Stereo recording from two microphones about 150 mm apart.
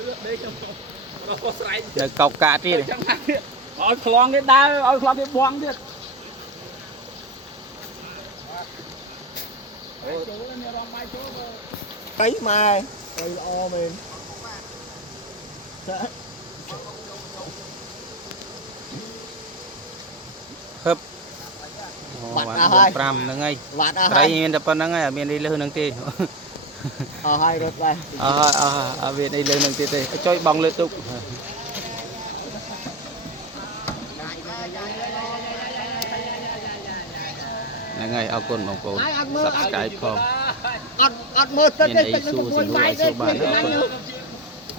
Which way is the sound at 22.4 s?
60° left (ahead or behind).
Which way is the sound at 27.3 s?
60° left (ahead or behind).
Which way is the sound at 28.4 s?
45° right (ahead or behind).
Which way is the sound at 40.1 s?
90° left.